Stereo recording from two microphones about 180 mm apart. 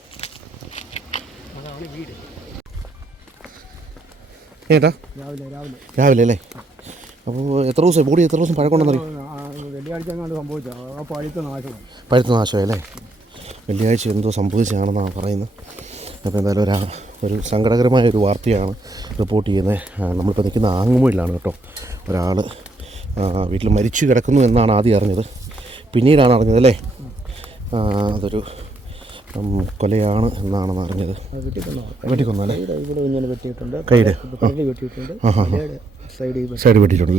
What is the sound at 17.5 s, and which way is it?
Speech, 25° right (ahead or behind).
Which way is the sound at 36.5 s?
55° right (ahead or behind).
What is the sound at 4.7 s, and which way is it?
Speech, 65° right (ahead or behind).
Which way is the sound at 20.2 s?
25° right (ahead or behind).